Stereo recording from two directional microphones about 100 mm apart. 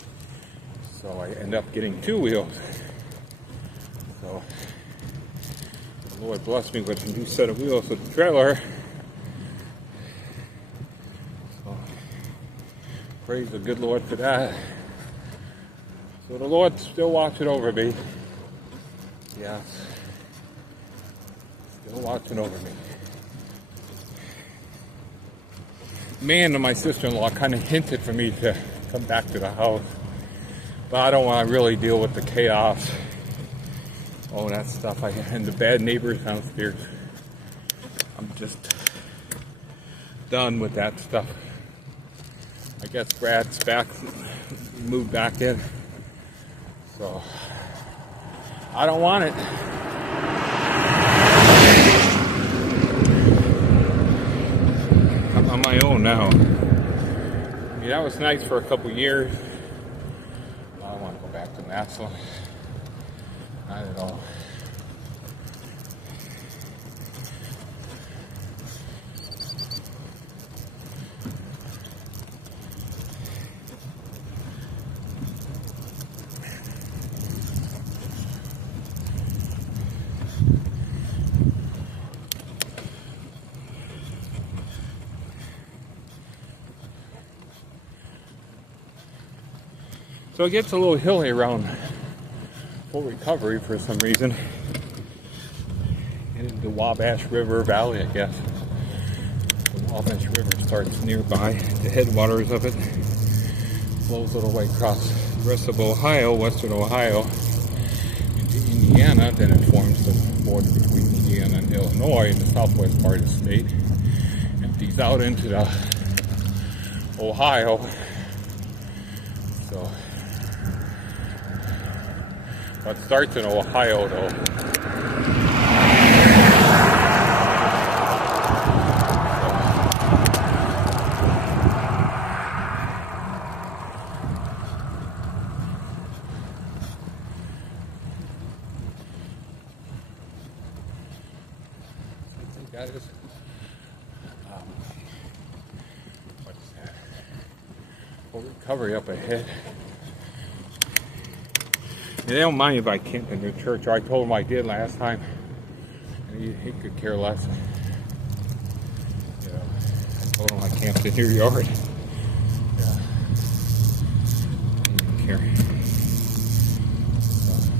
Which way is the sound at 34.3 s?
20° right (ahead or behind).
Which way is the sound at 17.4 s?
10° right (ahead or behind).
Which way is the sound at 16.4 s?
15° right (ahead or behind).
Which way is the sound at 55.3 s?
25° right (ahead or behind).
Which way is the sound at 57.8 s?
15° right (ahead or behind).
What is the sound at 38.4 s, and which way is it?
Speech, 20° right (ahead or behind).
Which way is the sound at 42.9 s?
25° right (ahead or behind).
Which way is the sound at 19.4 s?
25° right (ahead or behind).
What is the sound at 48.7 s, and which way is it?
Speech, 20° right (ahead or behind).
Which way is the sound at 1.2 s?
15° right (ahead or behind).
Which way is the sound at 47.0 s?
10° right (ahead or behind).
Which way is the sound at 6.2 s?
20° right (ahead or behind).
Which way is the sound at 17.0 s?
25° right (ahead or behind).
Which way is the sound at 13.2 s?
25° right (ahead or behind).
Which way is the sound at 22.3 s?
20° right (ahead or behind).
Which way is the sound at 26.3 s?
15° right (ahead or behind).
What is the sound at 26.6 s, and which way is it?
Speech, 25° right (ahead or behind).